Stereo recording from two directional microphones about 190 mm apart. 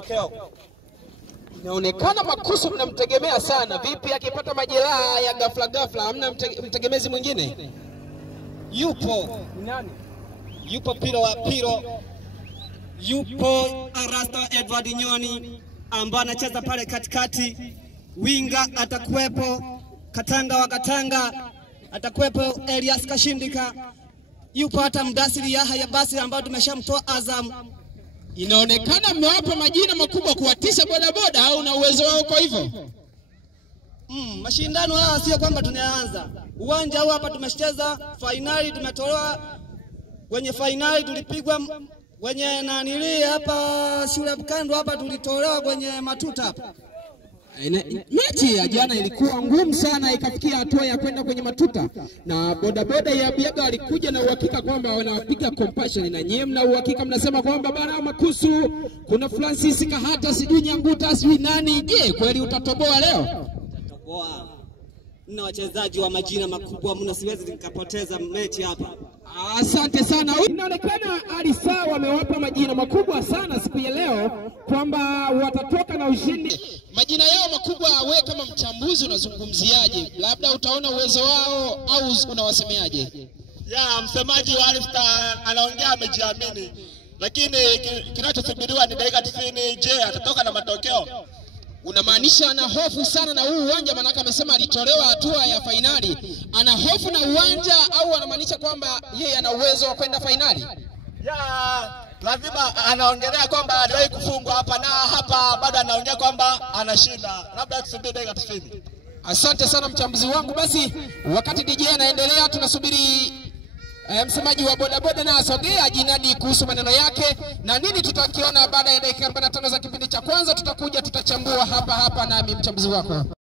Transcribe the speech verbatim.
Inaonekana Makusu mnamtegemea sana. Vipi akipata majeraha ya ghafla ghafla, hamna mtegemezi mwingine? Yupo nani? Yupo Piro wa Piro. Yupo Arasta Edward Nyoni ambaye anacheza pale katikati. Winga atakuwepo Katanga wa Katanga, atakuwepo Elias Kashindika. Yupo hata Mdasiri Yahya basi ambao tumeshamtoa Azam. Inaonekana mmewapa majina makubwa kuwatisha boda boda, au na uwezo wao kwa hivyo? Mm, mashindano haya sio kwamba tunaanza. Uwanja huu hapa tumecheza finali, tumetolewa kwenye finali, tulipigwa kwenye nanili hapa shule Bukando, hapa tulitolewa kwenye matuta hapa. Mechi ya jana ilikuwa ngumu sana, ikafikia hatua ya kwenda kwenye matuta, na boda boda ya Biaga walikuja na uhakika kwamba wanapiga compassion, na nyie mna uhakika mnasema kwamba bana Makusu kuna Francis Kahata sijui Nyanguta sijui nani. Je, kweli utatoboa leo? Utatoboa. Na wachezaji wa majina makubwa mna, siwezi nikapoteza mechi hapa. Asante sana. Inaonekana Alisa wamewapa majina makubwa sana siku ya leo kwamba watatoka na ushindi. Majina yao makubwa, wewe kama mchambuzi unazungumziaje? Labda utaona uwezo wao au unawasemeaje? Ya msemaji wa Alista anaongea amejiamini, lakini kinachosubiriwa ni dakika tisini. Je, atatoka na matokeo? Unamaanisha ana hofu sana na huu uwanja, manaka amesema alitolewa hatua ya finali. Ana hofu na uwanja au anamaanisha kwamba yeye ana uwezo wa kwenda finali? Ya lazima anaongelea kwamba aliwahi kufungwa hapa, na hapa bado anaongea kwamba anashinda. Labda tusubiri dakika tisini. Asante sana mchambuzi wangu. Basi wakati D J anaendelea, tunasubiri eh, msemaji wa boda boda na asogea jinadi kuhusu maneno yake na nini tutakiona baada ya dakika arobaini na tano za kipindi cha kwanza. Tutakuja tutachambua hapa hapa nami mchambuzi wako.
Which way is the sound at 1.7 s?
30° left (ahead or behind).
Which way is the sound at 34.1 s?
45° left (ahead or behind).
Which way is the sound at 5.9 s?
55° left (ahead or behind).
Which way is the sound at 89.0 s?
80° left.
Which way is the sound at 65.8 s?
45° left (ahead or behind).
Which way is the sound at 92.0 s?
90° left.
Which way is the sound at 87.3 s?
90° left.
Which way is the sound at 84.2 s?
90° left.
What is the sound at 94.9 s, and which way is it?
Speech, 40° left (ahead or behind).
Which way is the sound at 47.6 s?
55° left (ahead or behind).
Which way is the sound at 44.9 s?
55° left (ahead or behind).